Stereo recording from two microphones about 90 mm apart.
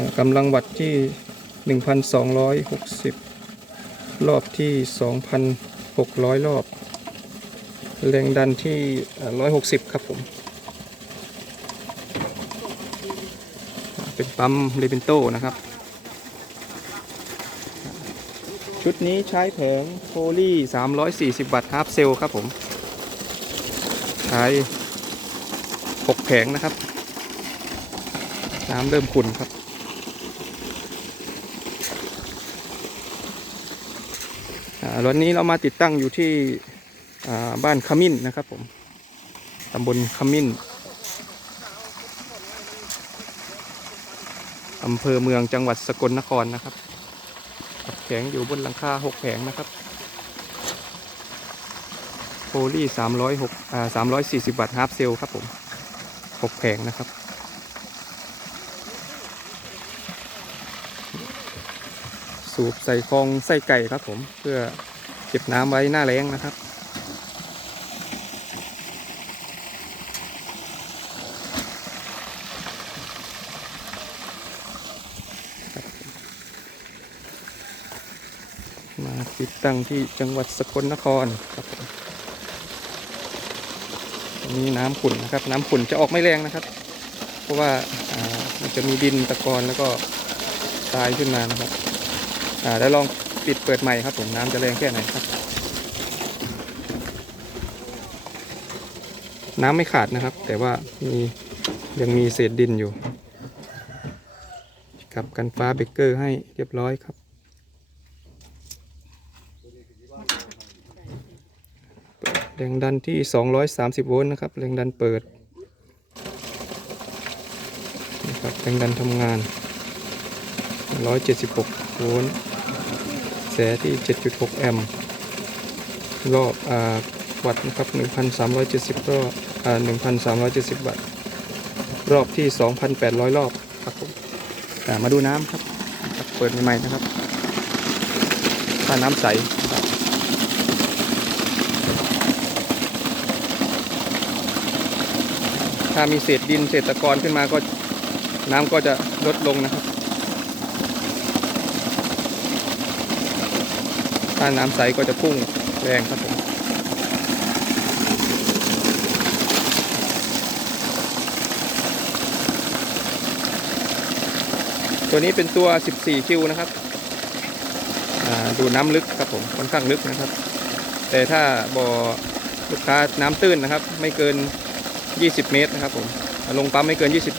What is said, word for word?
กำลังวัตต์ที่ หนึ่งพันสองร้อยหกสิบ รอบที่ สองพันหกร้อย รอบแรงดันที่หนึ่งร้อยหกสิบครับผมเป็นปั๊มเรเบนโต้นะครับชุดนี้ใช้แผงโพลีสามร้อยสี่สิบวัตต์ฮาล์ฟเซลครับผมใช้หกแผงนะครับน้ำเริ่มขุ่นครับวันนี้เรามาติดตั้งอยู่ที่บ้านขมิ้นนะครับผมตำบลขมิ้นอำเภอเมืองจังหวัดสกลนครนะครับแผงอยู่บนหลังคาหกแผงนะครับโพลีสามร้อยหกอ่าสามร้อยสี่สิบวัตต์ฮาล์ฟเซลครับผมหกแผงนะครับสูบใส่คลองไส้ไก่ครับผมเพื่อเก็บน้ำไว้หน้าแล้งนะครับมาติดตั้งที่จังหวัดสกลนครครับผมนี่น้ำขุ่นนะครับน้ำขุ่นจะออกไม่แรงนะครับเพราะว่ามันจะมีดินตะกอนแล้วก็ทรายขึ้นมานะครับแล้วลองปิดเปิดใหม่ครับผมน้ำจะแรงแค่ไหนครับน้ำไม่ขาดนะครับแต่ว่ามียังมีเศษดินอยู่กับกันฟ้าเบรกเกอร์ให้เรียบร้อยครับแรงดันที่สองร้อยสามสิบโวลต์นะครับแรงดันเปิดนะครับแรงดันทำงานหนึ่งร้อยเจ็ดสิบหกโวลต์แสที่ เจ็ดจุดหก แอมป์รอบอ่าวัตต์นะครับ หนึ่งพันสามร้อยเจ็ดสิบ ก็อ่า หนึ่งพันสามร้อยเจ็ดสิบ วัตต์รอบที่ สองพันแปดร้อย รอบครับผมอ่ามาดูน้ำครับเปิดใหม่ๆนะครับถ้าน้ำใสถ้ามีเศษดินเศษตะกอนขึ้นมาก็น้ำก็จะลดลงนะครับถ้าน้ำใสก็จะพุ่งแรงครับผมตัวนี้เป็นตัวสิบสี่คิวนะครับดูน้ำลึกครับผมค่อนข้างลึกนะครับแต่ถ้าบ่อลูกค้าน้ำตื้นนะครับไม่เกินยี่สิบเมตรนะครับผมลงปั๊มไม่เกินยี่สิบ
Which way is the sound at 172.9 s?
15° left (ahead or behind).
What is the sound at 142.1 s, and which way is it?
Pigeon, 25° right (ahead or behind).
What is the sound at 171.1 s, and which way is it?
Speech, 15° left (ahead or behind).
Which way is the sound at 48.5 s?
15° left (ahead or behind).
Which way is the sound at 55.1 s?
30° left (ahead or behind).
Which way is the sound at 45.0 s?
10° left (ahead or behind).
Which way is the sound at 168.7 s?
20° left (ahead or behind).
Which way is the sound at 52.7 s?
15° left (ahead or behind).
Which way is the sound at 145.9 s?
20° left (ahead or behind).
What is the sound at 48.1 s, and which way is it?
Speech, 5° left (ahead or behind).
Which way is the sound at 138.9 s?
5° right (ahead or behind).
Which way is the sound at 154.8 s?
15° left (ahead or behind).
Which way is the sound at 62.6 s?
35° left (ahead or behind).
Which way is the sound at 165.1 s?
15° left (ahead or behind).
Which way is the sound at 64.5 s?
10° left (ahead or behind).